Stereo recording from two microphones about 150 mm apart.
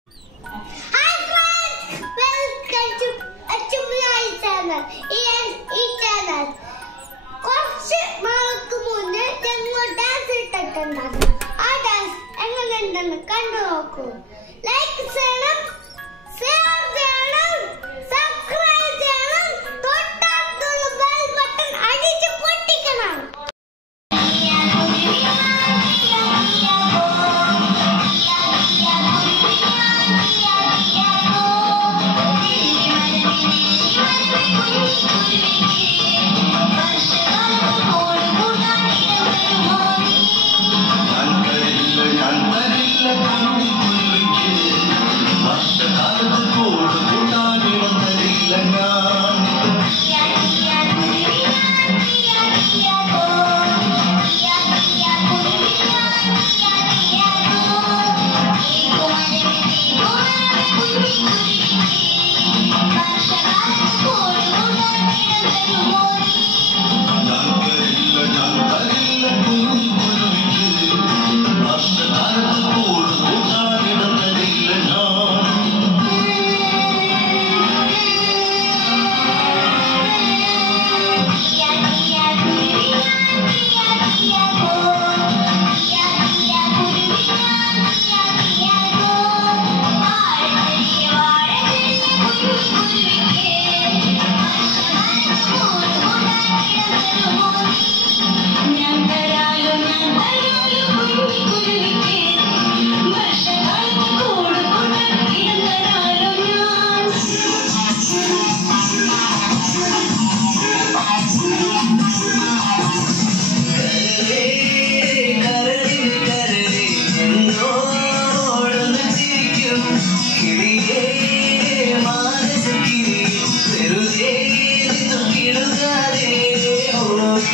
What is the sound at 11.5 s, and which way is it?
Music, 15° right (ahead or behind).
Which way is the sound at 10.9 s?
Centre (ahead or behind).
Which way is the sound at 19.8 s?
20° right (ahead or behind).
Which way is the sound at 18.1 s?
15° right (ahead or behind).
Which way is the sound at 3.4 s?
20° right (ahead or behind).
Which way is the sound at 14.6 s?
20° right (ahead or behind).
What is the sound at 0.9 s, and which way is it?
Music, 20° right (ahead or behind).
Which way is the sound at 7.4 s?
20° right (ahead or behind).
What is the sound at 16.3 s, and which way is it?
Child singing, 15° right (ahead or behind).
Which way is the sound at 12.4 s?
15° right (ahead or behind).